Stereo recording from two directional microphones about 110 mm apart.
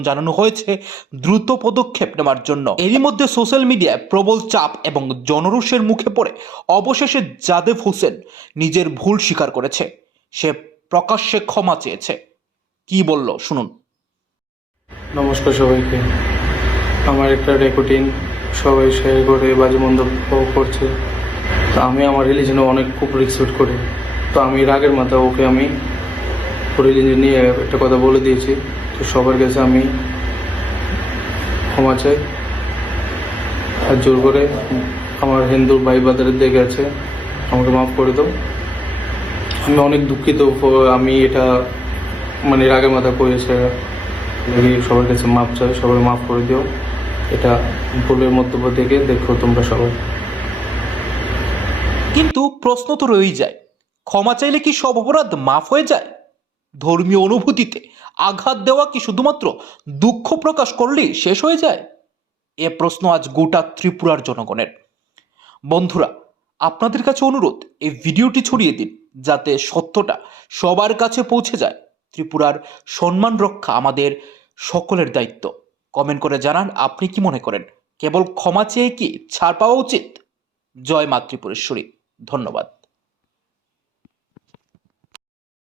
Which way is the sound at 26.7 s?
10° left (ahead or behind).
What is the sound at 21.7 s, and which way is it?
A man's voice, 10° left (ahead or behind).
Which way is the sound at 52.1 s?
25° right (ahead or behind).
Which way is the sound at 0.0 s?
25° right (ahead or behind).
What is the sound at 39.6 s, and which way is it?
A man's voice, 15° left (ahead or behind).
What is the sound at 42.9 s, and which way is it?
A man's voice, 15° left (ahead or behind).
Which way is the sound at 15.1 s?
10° left (ahead or behind).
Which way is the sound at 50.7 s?
15° left (ahead or behind).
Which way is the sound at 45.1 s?
15° left (ahead or behind).